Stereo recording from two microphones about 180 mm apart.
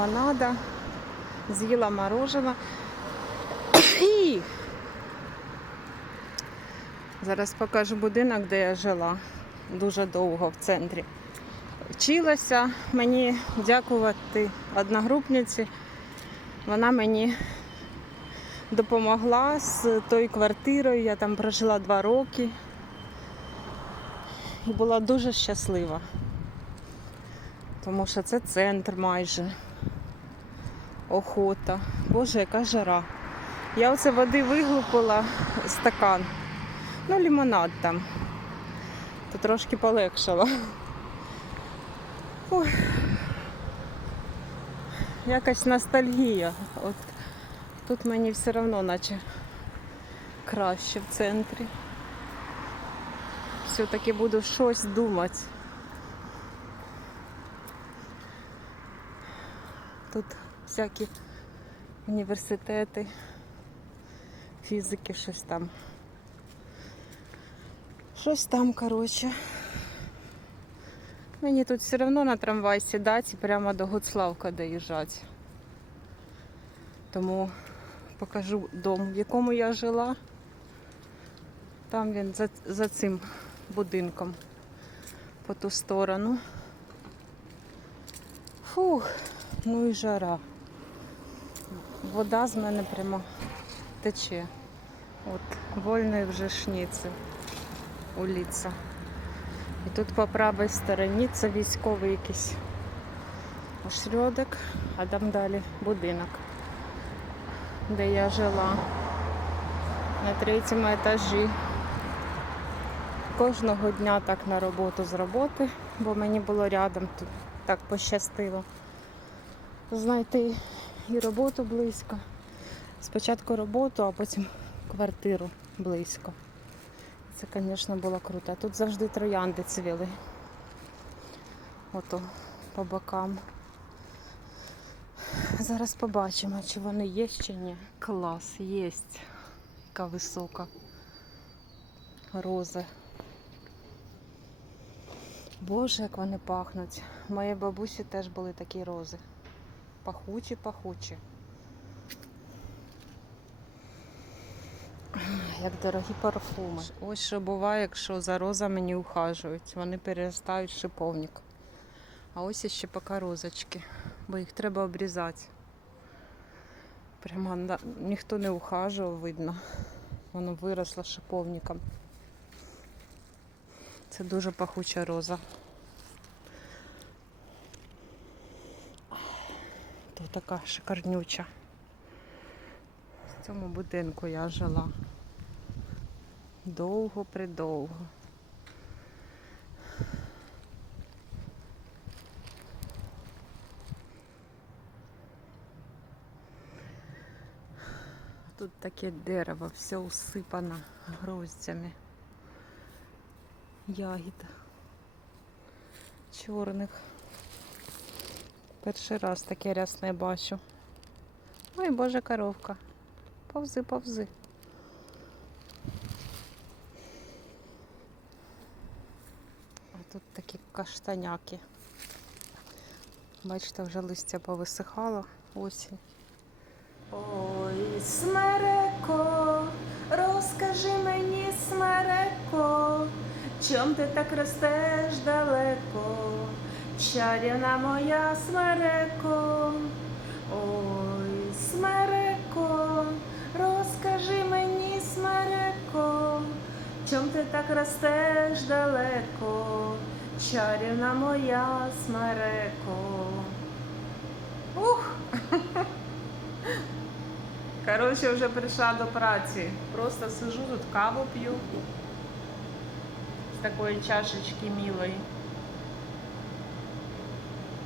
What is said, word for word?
Надо, з'їла мороженого. І зараз покажу будинок, де я жила дуже довго в центрі. Вчилася, мені дякувати одногрупниці. Вона мені допомогла з тою квартирою, я там прожила два роки і була дуже щаслива, тому що це центр майже, Охота. Боже, яка жара. Я оце води виглупила стакан, ну лимонад там, то трошки полегшало. Ой. Якась ностальгія. От тут мені все одно наче краще в центрі. Все-таки буду щось думати. Тут всякі університети, фізики, щось там. Щось там, коротше. Мені тут все одно на трамвай сідати і прямо до Гуцлавка доїжджати. Тому покажу дом, в якому я жила. Там він за, за цим будинком, по ту сторону. Фух, ну і жара. Вода з мене прямо тече. От, вольний вже шніцель у ліца. І тут по правій стороні це військовий якийсь ошрёдок, а там далі будинок, де я жила на третьому етажі. Кожного дня так на роботу з роботи, бо мені було рядом, тут так пощастило знайти і роботу близько. Спочатку роботу, а потім квартиру близько. Це, звісно, було круто. Тут завжди троянди цвіли. Ото по бокам. Зараз побачимо, чи вони є, чи ні. Клас, є. Яка висока роза. Боже, як вони пахнуть. У моєї бабусі теж були такі рози. Пахучі-пахучі. Як дорогі парфуми. Ось що буває, якщо за розами не ухажують. Вони переростають в шиповник. А ось ще поки розочки, бо їх треба обрізати. Прямо ніхто не ухажував, видно. Воно виросло шиповником. Це дуже пахуча роза. Тут така шикарнюча. В цьому будинку я жила. Довго-придовго. Тут таке дерево, все усипано гроздями ягід чорних. Перший раз таке рясне бачу. Ой, Боже, коровка. Повзи, повзи. А тут такі каштаняки. Бачите, вже листя повисихало, осінь. Ой, смереко, розкажи мені, смереко, чом ти так ростеш далеко, чарівна моя смереко. Ой, смереко, розкажи мені, смереко, чом ти так ростеш далеко, чарівна моя смереко. Ух! Коротше, вже прийшла до праці. Просто сижу, тут каву п'ю з такої чашечки милої.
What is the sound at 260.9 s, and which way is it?
Speech, centre (ahead or behind).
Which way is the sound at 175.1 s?
5° left (ahead or behind).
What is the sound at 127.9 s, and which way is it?
A woman's voice, 25° left (ahead or behind).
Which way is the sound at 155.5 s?
20° left (ahead or behind).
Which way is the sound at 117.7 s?
15° left (ahead or behind).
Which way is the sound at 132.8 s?
10° left (ahead or behind).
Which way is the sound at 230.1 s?
15° left (ahead or behind).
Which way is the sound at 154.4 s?
65° left (ahead or behind).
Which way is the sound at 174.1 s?
10° right (ahead or behind).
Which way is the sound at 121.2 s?
20° left (ahead or behind).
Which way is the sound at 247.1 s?
10° left (ahead or behind).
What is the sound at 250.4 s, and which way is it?
Speech, 10° left (ahead or behind).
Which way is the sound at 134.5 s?
20° left (ahead or behind).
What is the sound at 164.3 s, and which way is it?
Speech, 20° right (ahead or behind).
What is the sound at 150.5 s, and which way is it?
A woman's voice, 10° left (ahead or behind).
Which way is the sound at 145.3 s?
40° left (ahead or behind).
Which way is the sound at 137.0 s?
10° left (ahead or behind).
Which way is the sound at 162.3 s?
Centre (ahead or behind).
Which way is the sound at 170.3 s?
35° left (ahead or behind).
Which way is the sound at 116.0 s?
5° left (ahead or behind).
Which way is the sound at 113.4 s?
20° left (ahead or behind).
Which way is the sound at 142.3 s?
10° left (ahead or behind).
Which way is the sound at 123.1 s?
20° left (ahead or behind).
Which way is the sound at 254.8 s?
10° left (ahead or behind).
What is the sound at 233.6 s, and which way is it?
A woman's voice, 10° left (ahead or behind).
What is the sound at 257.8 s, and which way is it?
Speech, 5° left (ahead or behind).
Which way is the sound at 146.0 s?
15° left (ahead or behind).